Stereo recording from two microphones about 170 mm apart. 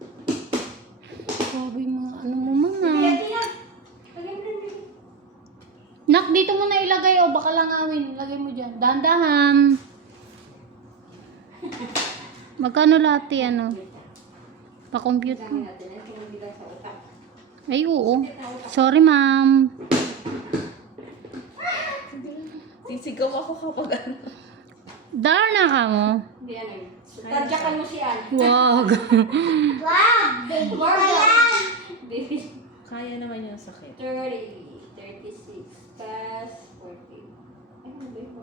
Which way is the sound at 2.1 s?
75° right (ahead or behind).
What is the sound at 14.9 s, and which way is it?
A woman's voice, 90° right.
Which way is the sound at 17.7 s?
90° right.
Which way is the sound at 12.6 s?
90° right.